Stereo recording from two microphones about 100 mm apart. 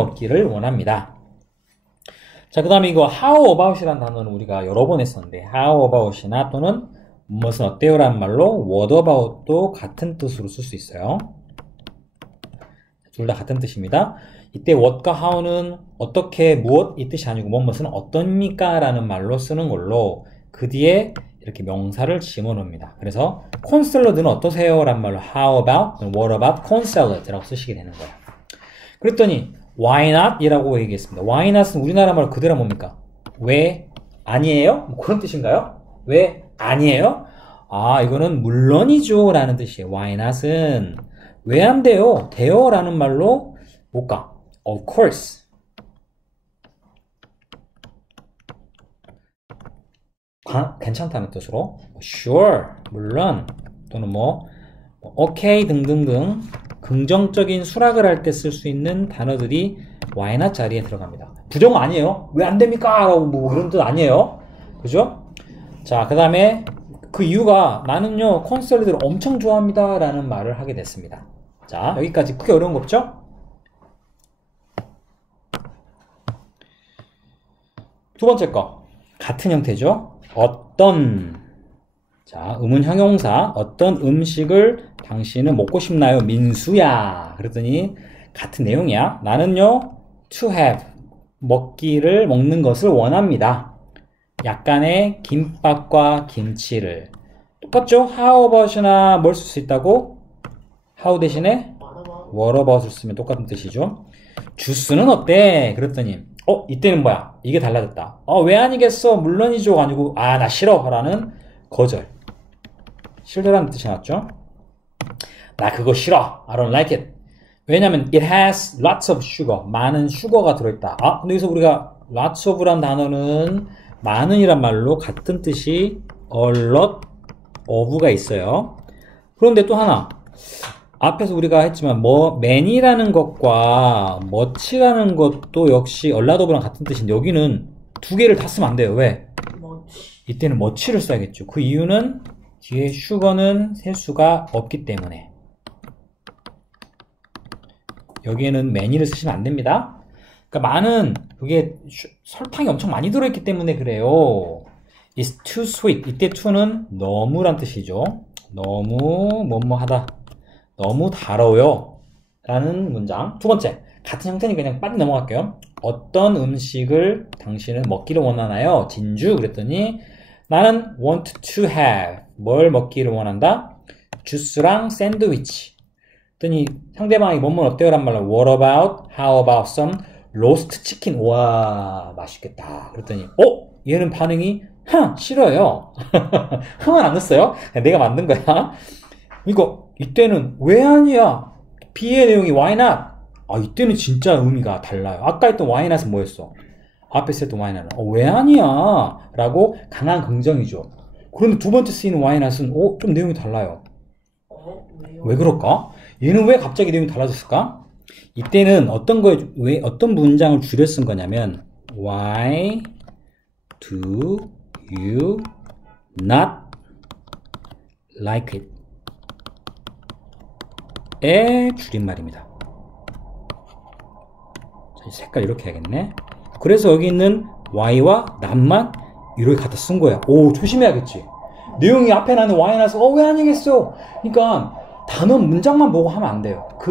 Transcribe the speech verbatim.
얻기를 원합니다. 자, 그 다음에 이거 how about이라는 단어는 우리가 여러 번 했었는데 how about이나 또는 무엇은 어때요? 라는 말로 what about도 같은 뜻으로 쓸 수 있어요. 둘 다 같은 뜻입니다. 이때 what과 how는 어떻게, 무엇 이 뜻이 아니고 무엇은 어떻습니까? 라는 말로 쓰는 걸로 그 뒤에 이렇게 명사를 집어넣습니다. 그래서 corn salad는 어떠세요? 라는 말로 how about, what about corn salad 라고 쓰시게 되는 거예요. 그랬더니 why not? 이라고 얘기했습니다. why not은 우리나라 말로 그대로 뭡니까? 왜 아니에요? 뭐 그런 뜻인가요? 왜 아니에요? 아, 이거는 물론이죠 라는 뜻이에요. why not은 왜 안 돼요? 돼요 라는 말로 뭘까? of course. 아, 괜찮다는 뜻으로 sure, 물론, 또는 뭐 okay 등등등 긍정적인 수락을 할 때 쓸 수 있는 단어들이 why not 자리에 들어갑니다. 부정 아니에요? 왜 안 됩니까? 라고 뭐 이런 뜻 아니에요. 그죠? 자, 그 다음에 그 이유가 나는요 corn salad를 엄청 좋아합니다 라는 말을 하게 됐습니다. 자, 여기까지 크게 어려운 거 없죠? 두 번째 거 같은 형태죠. 어떤, 자, 의문 형용사 어떤 음식을 당신은 먹고 싶나요? 민수야. 그랬더니 같은 내용이야. 나는요 to have 먹기를 먹는 것을 원합니다. 약간의 김밥과 김치를. 똑같죠? how about이나 뭘 쓸 수 있다고? how 대신에 what about을 쓰면 똑같은 뜻이죠. 주스는 어때? 그랬더니 어 이때는 뭐야? 이게 달라졌다. 어 왜 아니겠어? 물론이죠 아니고 아 나 싫어 라는 거절. 싫다라는 뜻이 나왔죠. 나 그거 싫어. I don't like it. 왜냐면 it has lots of sugar. 많은 슈거가 들어있다. 아 근데 여기서 우리가 lots of란 단어는 많은이란 말로 같은 뜻이 a lot of가 있어요. 그런데 또 하나 앞에서 우리가 했지만 뭐 many라는 것과 much라는 것도 역시 a lot of랑 같은 뜻인데 여기는 두 개를 다 쓰면 안 돼요. 왜? 이때는 much를 써야겠죠. 그 이유는 뒤에 sugar는 셀 수가 없기 때문에 여기에는 many를 쓰시면 안 됩니다. 그러니까 많은 그게 설탕이 엄청 많이 들어있기 때문에 그래요. It's too sweet. 이때 to는 너무란 뜻이죠. 너무 뭐뭐하다. 너무 달아요 라는 문장. 두 번째 같은 형태니까 그냥 빨리 넘어갈게요. 어떤 음식을 당신은 먹기를 원하나요? 진주. 그랬더니 나는 want to have 뭘 먹기를 원한다? 주스랑 샌드위치. 그랬더니 상대방이 뭐뭐 어때요? 란 말로 what about, how about some 로스트 치킨. 와 맛있겠다. 그랬더니 어? 얘는 반응이 흥 싫어요. 흥은 안 넣었어요. 내가 만든 거야. 이거 이때는 왜 아니야? B의 내용이 why not? 아 이때는 진짜 의미가 달라요. 아까 했던 why not은 뭐였어? 앞에서 했던 why not은 어, 왜 아니야? 라고 강한 긍정이죠. 그런데 두 번째 쓰이는 why not은 어, 좀 내용이 달라요. 어, 왜 그럴까? 얘는 왜 갑자기 내용이 달라졌을까? 이때는 어떤 거에 왜 어떤 문장을 줄여 쓴 거냐면 why do you not like it? 의 줄임말입니다. 자, 색깔 이렇게 해야겠네. 그래서 여기 있는 why와 not만 이렇게 갖다 쓴 거야. 오 조심해야겠지. 내용이 앞에 나는 why not에서 어 왜 아니겠어? 그러니까 단어 문장만 보고 하면 안 돼요. 그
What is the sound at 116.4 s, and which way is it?
Speech, 45° left (ahead or behind).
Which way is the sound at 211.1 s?
85° left.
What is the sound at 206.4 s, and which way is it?
Speech, 50° left (ahead or behind).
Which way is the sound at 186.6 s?
10° left (ahead or behind).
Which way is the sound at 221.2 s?
75° left (ahead or behind).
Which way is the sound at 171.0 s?
50° left (ahead or behind).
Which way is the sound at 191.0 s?
50° left (ahead or behind).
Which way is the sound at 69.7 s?
45° left (ahead or behind).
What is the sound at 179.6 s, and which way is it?
Speech, 10° left (ahead or behind).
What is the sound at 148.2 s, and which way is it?
Speech, 15° left (ahead or behind).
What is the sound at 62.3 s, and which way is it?
Speech, 45° left (ahead or behind).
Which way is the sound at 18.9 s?
10° left (ahead or behind).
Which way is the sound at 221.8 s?
10° left (ahead or behind).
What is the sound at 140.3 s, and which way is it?
Speech, 15° left (ahead or behind).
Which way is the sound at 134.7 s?
65° left (ahead or behind).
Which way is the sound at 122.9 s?
10° left (ahead or behind).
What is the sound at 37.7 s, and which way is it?
Speech, 15° left (ahead or behind).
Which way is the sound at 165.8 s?
50° left (ahead or behind).